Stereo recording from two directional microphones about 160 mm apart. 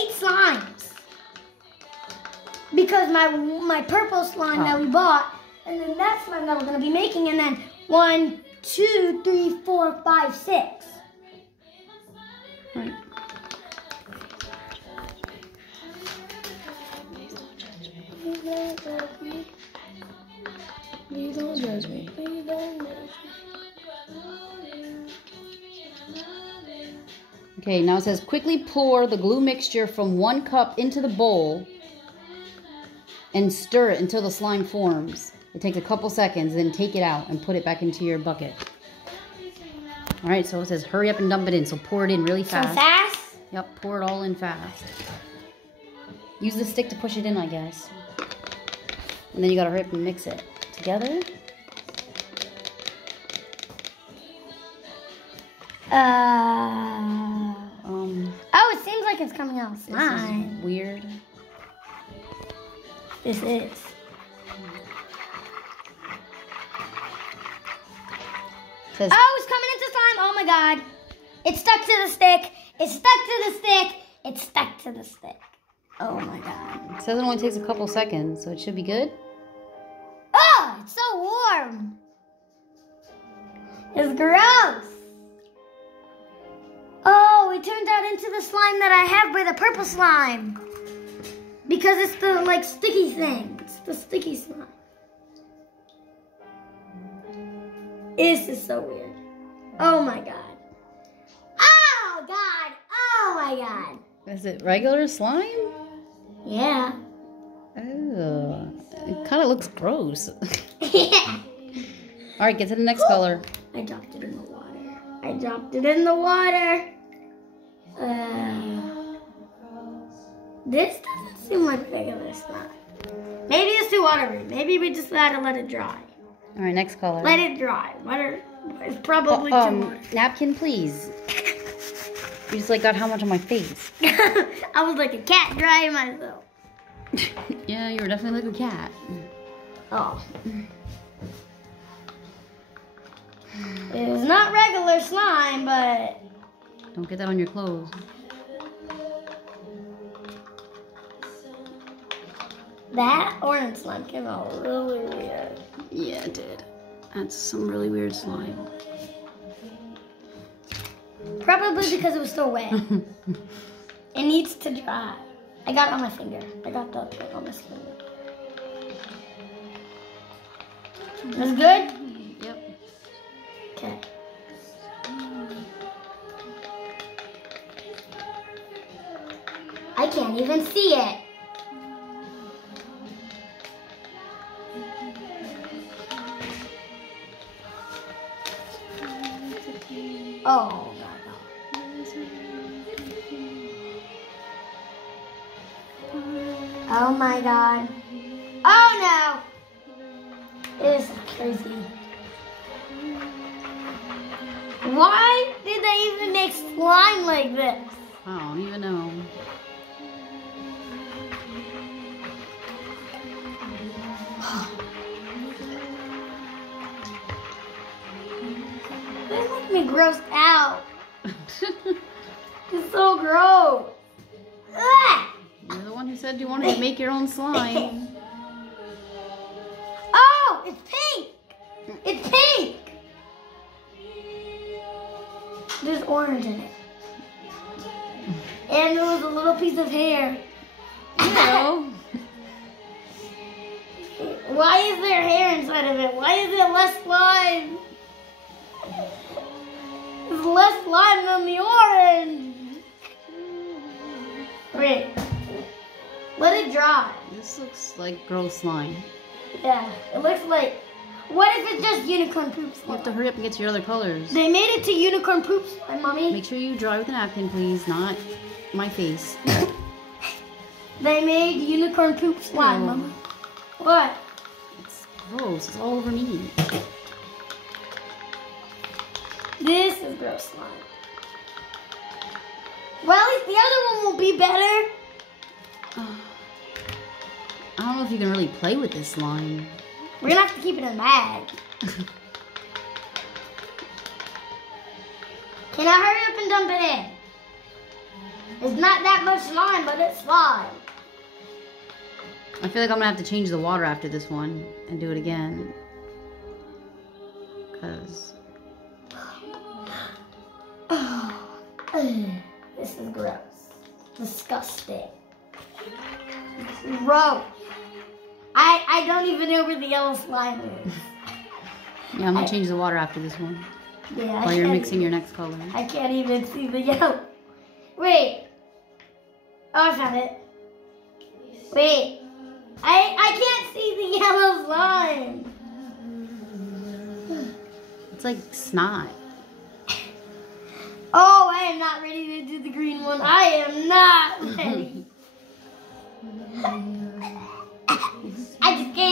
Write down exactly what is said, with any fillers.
slimes. Because my my purple slime oh. that we bought, and then that slime that we're going to be making, and then one, two, three, four, five, six. Right. Please don't judge me. Please don't judge me. Please don't judge me. Okay, now it says quickly pour the glue mixture from one cup into the bowl and stir it until the slime forms. It takes a couple seconds, then take it out and put it back into your bucket. All right, so it says hurry up and dump it in, so pour it in really fast. So fast? Yep, pour it all in fast. Use the stick to push it in, I guess. And then you gotta hurry up and mix it together. Uh, um, oh, it seems like it's coming out slime. This is weird. This is. Says, oh, it's coming into slime. Oh my god. It's stuck to the stick. It's stuck to the stick. It's stuck to the stick. Oh my god. It says it only takes a couple seconds, so it should be good. Oh, it's so warm. It's gross. Oh, it turned out into the slime that I have by the purple slime. Because it's the, like, sticky thing. It's the sticky slime. This is so weird. Oh, my God. Oh, God. Oh, my God. Is it regular slime? Yeah. Oh. It kind of looks gross. Yeah. All right, get to the next color. I dropped it in the water. I dropped it in the water. Uh, this doesn't seem like regular slime. Maybe it's too watery. Maybe we just gotta let it dry. All right, next color. Let it dry. Water is probably oh, um, too watery. Napkin, please. You just like got how much on my face? I was like a cat drying myself. Yeah, you were definitely like a cat. Oh. It's not regular slime, but... Don't get that on your clothes. That orange slime came out really weird. Yeah, it did. That's some really weird slime. Probably because it was so wet. It needs to dry. I got it on my finger. I got the paint on my finger. That's good? Yep. Okay. I can't even see it. Oh, oh my God. Oh no! This is crazy. Why did they even make slime like this? I don't even know. This makes me grossed out. It's so gross. Ugh. You're the one who said you wanted to make your own slime. Oh, it's pink. It's pink. There's orange in it. And there was a little piece of hair. No. Why is there hair inside of it? Why is it less slime? It's less slime than the orange. Wait. Let it dry. This looks like gross slime. Yeah, it looks like... What if it's just unicorn poop slime? You have to hurry up and get to your other colors. They made it to unicorn poop slime, Mommy. Make sure you dry with a napkin, please, not my face. They made unicorn poop slime, Mama. What? It's gross. It's all over me. This is gross slime. Well, at least the other one will be better. Uh, I don't know if you can really play with this slime. We're gonna have to keep it in a bag. Can I hurry up and dump it in? It's not that much slime, but it's slime. I feel like I'm gonna have to change the water after this one and do it again. Cause oh, this is gross. Disgusting. Gross. I, I don't even know where the yellow slime is. Yeah, I'm going to change the water after this one. Yeah. While you're mixing your next color. I can't even see the yellow. Wait. Oh, I found it. Wait. I, I can't see the yellow slime. It's like snot. Oh, I am not ready to do the green one. I am not ready. I just can't.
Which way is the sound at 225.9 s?
10° left (ahead or behind).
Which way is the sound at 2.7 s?
15° left (ahead or behind).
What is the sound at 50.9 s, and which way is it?
Speech, 10° right (ahead or behind).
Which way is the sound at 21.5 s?
20° left (ahead or behind).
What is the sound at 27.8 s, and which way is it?
A woman's voice, 60° left (ahead or behind).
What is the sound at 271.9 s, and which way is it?
A woman's voice, 10° left (ahead or behind).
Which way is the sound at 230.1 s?
15° left (ahead or behind).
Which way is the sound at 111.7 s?
40° left (ahead or behind).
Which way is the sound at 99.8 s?
20° left (ahead or behind).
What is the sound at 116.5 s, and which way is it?
Music, 20° left (ahead or behind).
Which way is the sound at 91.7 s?
15° left (ahead or behind).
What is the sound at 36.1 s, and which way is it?
A woman's voice, 65° left (ahead or behind).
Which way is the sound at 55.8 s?
5° right (ahead or behind).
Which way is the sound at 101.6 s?
30° left (ahead or behind).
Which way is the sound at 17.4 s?
40° left (ahead or behind).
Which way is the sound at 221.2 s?
10° left (ahead or behind).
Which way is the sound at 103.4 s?
25° left (ahead or behind).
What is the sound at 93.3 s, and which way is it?
A child's voice, 15° right (ahead or behind).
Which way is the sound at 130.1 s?
25° left (ahead or behind).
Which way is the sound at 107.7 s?
50° left (ahead or behind).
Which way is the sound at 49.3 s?
5° right (ahead or behind).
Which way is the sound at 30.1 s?
25° left (ahead or behind).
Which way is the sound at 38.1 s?
45° left (ahead or behind).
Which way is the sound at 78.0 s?
15° left (ahead or behind).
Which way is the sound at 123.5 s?
10° left (ahead or behind).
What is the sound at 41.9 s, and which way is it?
Speech, 25° left (ahead or behind).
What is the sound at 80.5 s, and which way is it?
A child's voice, 25° left (ahead or behind).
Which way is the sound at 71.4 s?
20° left (ahead or behind).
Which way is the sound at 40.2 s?
10° left (ahead or behind).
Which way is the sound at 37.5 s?
65° left (ahead or behind).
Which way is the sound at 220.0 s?
15° left (ahead or behind).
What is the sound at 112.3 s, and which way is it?
Speech, 40° left (ahead or behind).